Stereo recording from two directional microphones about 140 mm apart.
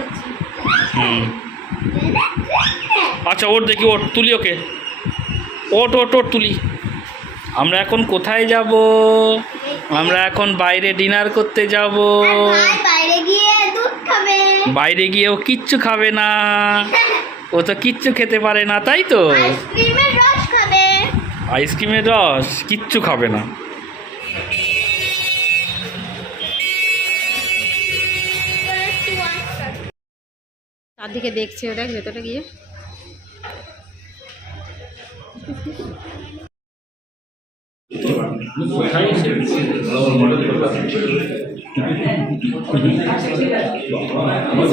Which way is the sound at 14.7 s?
5° left (ahead or behind).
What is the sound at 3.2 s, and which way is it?
A man's voice, 20° left (ahead or behind).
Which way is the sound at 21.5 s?
5° right (ahead or behind).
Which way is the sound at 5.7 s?
20° left (ahead or behind).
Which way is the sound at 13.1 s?
15° left (ahead or behind).